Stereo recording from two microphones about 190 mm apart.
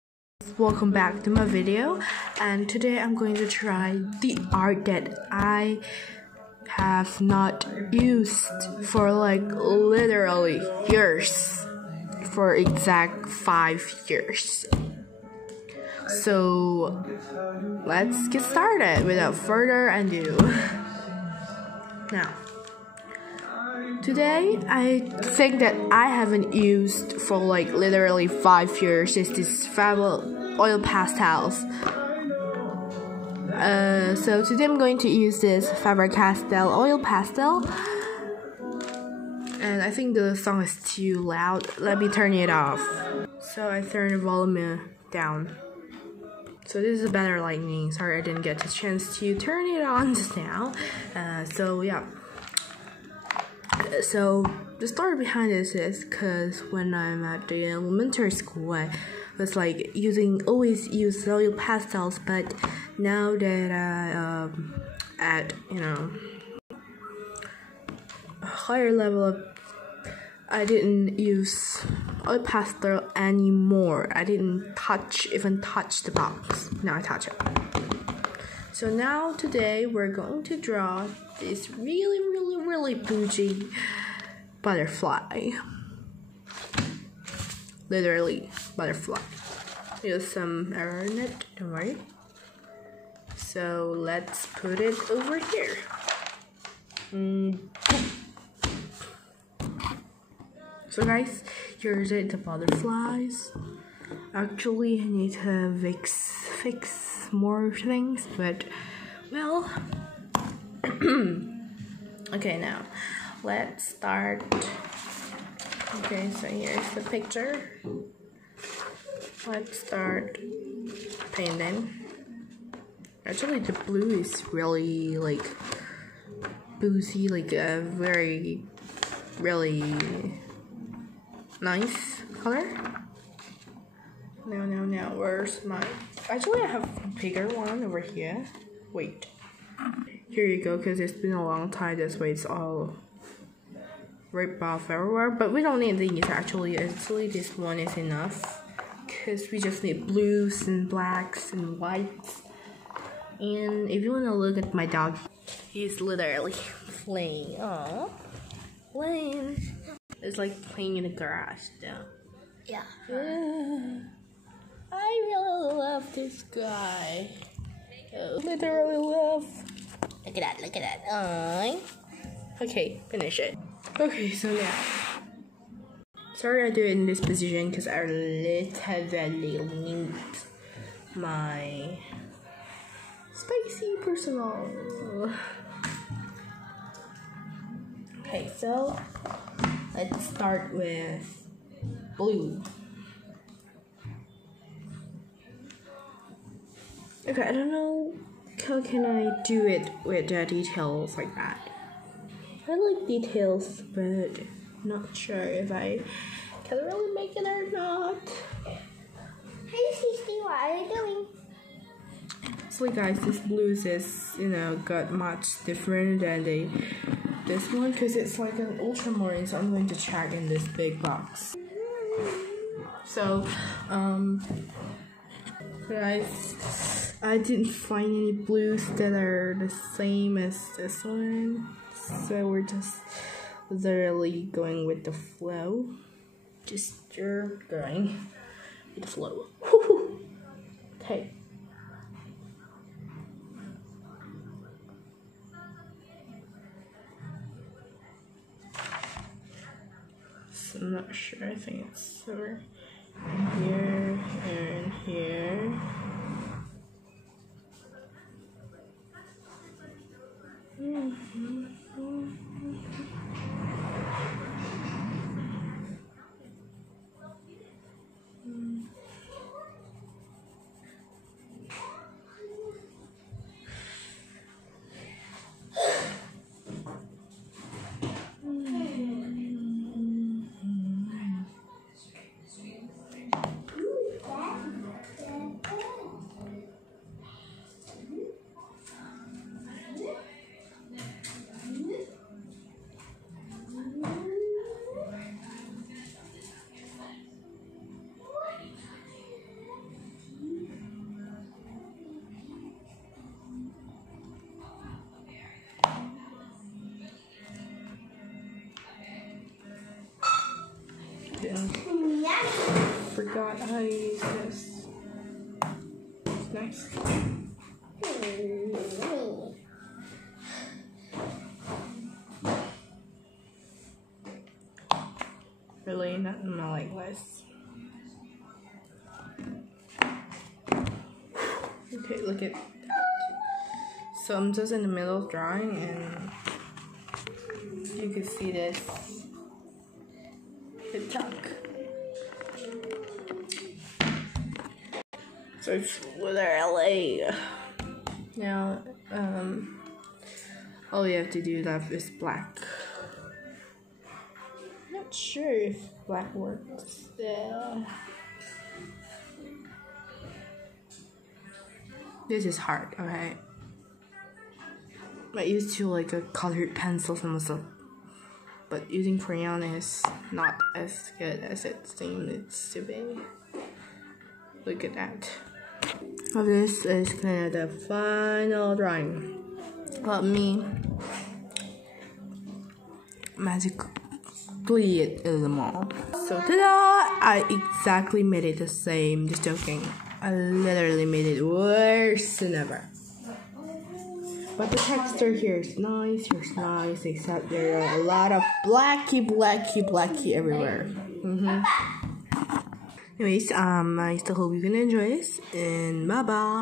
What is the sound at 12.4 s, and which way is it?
Speech, centre (ahead or behind).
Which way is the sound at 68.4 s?
10° right (ahead or behind).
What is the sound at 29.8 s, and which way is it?
Speech, centre (ahead or behind).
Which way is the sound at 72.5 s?
Centre (ahead or behind).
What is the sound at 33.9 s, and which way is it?
Speech, centre (ahead or behind).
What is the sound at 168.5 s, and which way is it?
A woman's voice, 10° left (ahead or behind).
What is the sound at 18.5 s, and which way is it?
Speech, centre (ahead or behind).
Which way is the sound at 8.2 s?
45° right (ahead or behind).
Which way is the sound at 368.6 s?
Centre (ahead or behind).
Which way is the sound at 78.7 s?
10° right (ahead or behind).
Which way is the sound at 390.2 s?
5° left (ahead or behind).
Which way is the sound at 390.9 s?
5° right (ahead or behind).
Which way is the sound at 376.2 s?
15° left (ahead or behind).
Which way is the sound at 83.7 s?
5° right (ahead or behind).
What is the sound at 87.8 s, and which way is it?
Speech, 5° right (ahead or behind).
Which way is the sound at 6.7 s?
Centre (ahead or behind).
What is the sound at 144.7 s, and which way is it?
Speech, 5° left (ahead or behind).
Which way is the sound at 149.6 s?
5° right (ahead or behind).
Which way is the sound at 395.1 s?
20° right (ahead or behind).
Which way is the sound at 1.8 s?
Centre (ahead or behind).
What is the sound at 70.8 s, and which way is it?
Speech, 10° right (ahead or behind).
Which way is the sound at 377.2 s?
Centre (ahead or behind).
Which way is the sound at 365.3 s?
Centre (ahead or behind).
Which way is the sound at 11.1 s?
45° right (ahead or behind).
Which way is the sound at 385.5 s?
10° right (ahead or behind).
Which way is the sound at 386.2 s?
10° left (ahead or behind).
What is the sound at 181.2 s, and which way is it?
Speech, centre (ahead or behind).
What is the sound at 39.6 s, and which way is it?
Music, 5° right (ahead or behind).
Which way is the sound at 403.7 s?
10° right (ahead or behind).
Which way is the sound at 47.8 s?
Centre (ahead or behind).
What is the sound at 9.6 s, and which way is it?
Speech, 5° left (ahead or behind).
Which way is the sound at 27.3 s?
Centre (ahead or behind).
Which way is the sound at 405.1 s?
15° right (ahead or behind).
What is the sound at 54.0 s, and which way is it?
Speech, 5° right (ahead or behind).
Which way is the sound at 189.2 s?
25° right (ahead or behind).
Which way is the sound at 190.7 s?
30° right (ahead or behind).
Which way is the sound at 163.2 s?
5° left (ahead or behind).